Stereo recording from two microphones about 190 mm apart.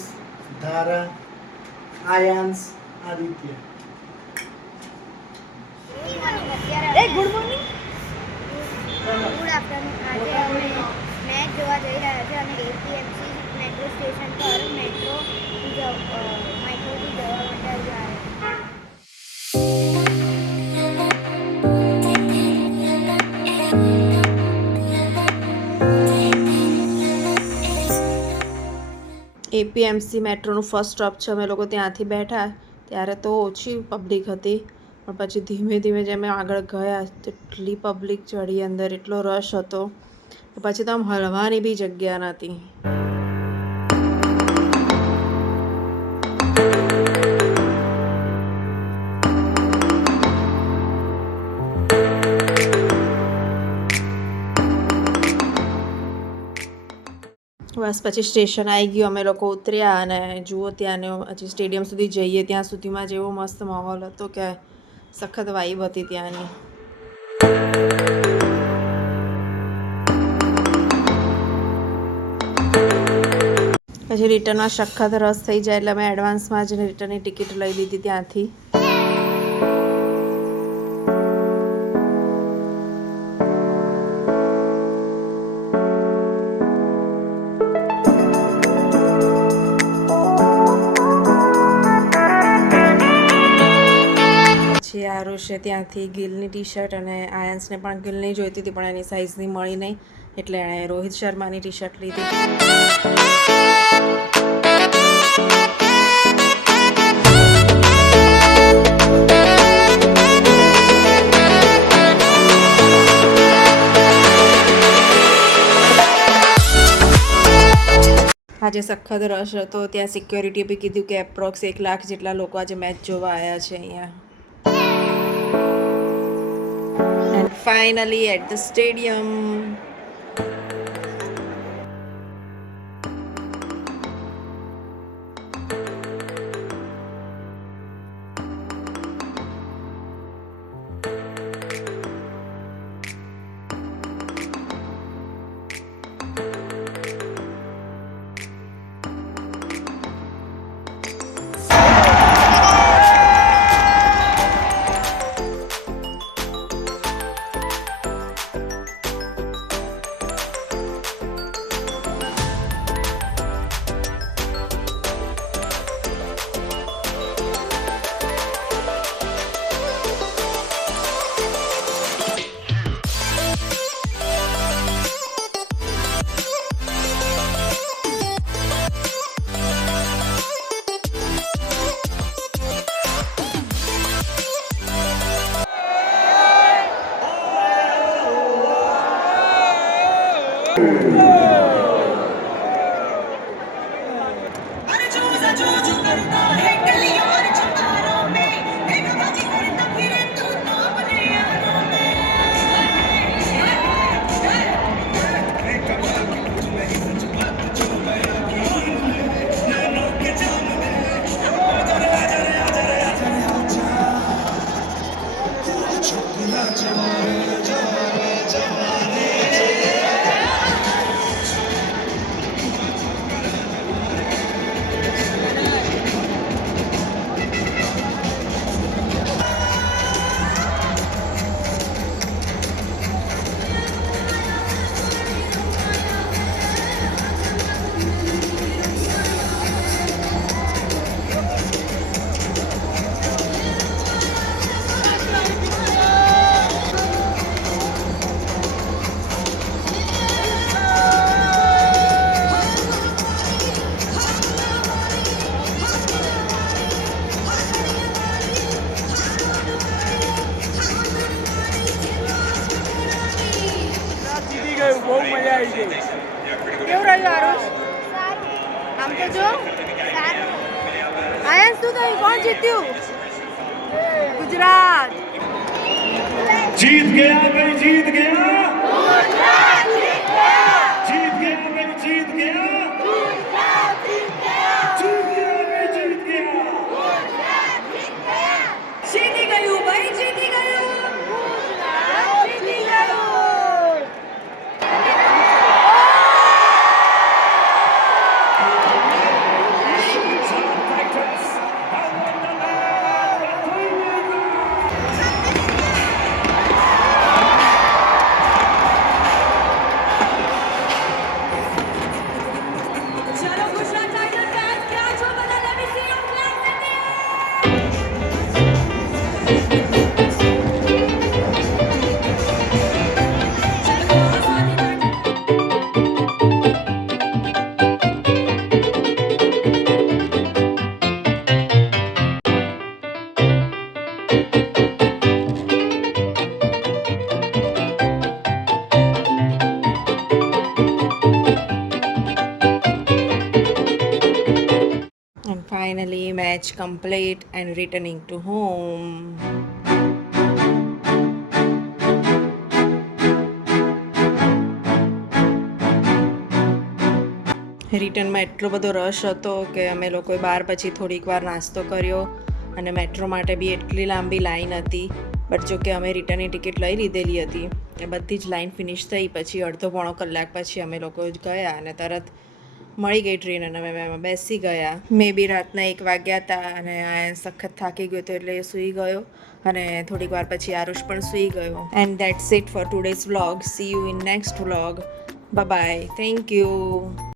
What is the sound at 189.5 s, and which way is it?
Crowd, 50° left (ahead or behind).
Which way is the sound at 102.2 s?
Centre (ahead or behind).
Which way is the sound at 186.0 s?
45° left (ahead or behind).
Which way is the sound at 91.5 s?
Centre (ahead or behind).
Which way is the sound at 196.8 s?
50° right (ahead or behind).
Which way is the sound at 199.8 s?
50° right (ahead or behind).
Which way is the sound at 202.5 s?
50° right (ahead or behind).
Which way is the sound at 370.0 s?
45° right (ahead or behind).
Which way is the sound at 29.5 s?
20° right (ahead or behind).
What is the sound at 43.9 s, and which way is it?
Music, centre (ahead or behind).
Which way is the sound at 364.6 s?
45° right (ahead or behind).